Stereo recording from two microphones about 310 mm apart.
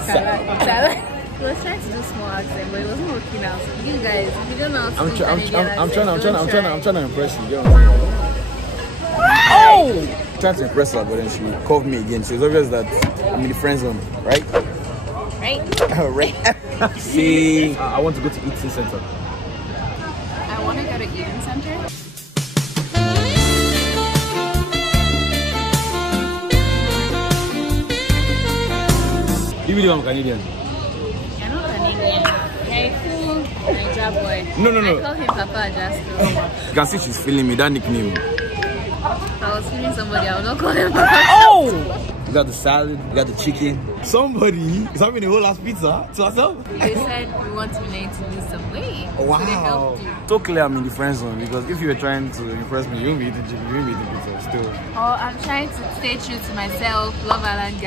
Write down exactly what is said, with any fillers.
Salah. He was trying to do small accent, but it wasn't working out. You guys, if you don't know how to I'm, do I'm, I'm, I'm trying, I'm trying, I'm trying, I'm trying to impress you. you know oh! I'm trying to impress her, but then she called me again. So it's obvious that I'm in the friend zone, right? Right. right. See, I want to go to Eating Center. I want to go to Eating Center. You really want Canadian? You're not Canadian. You're a full Niger boy. No, no, no. I call him Papa Jasto. You can see she's feeling me, that nickname. If I was feeling somebody, I would not call him Papa. Oh! You got the salad, you got the chicken. Somebody is having a whole ass pizza to herself. They said we want to need to lose some weight. Wow. So they helped you. So clear I'm in the friend zone because if you were trying to impress me, you won't be eating chicken, you won't be eating pizza still. Oh, I'm trying to stay true to myself. Love Island.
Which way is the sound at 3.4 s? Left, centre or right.
Centre.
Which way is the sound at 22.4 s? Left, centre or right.
Centre.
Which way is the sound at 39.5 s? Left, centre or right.
Centre.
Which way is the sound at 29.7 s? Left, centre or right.
Centre.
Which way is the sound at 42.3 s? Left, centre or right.
Centre.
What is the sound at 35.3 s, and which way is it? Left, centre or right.
Speech, centre.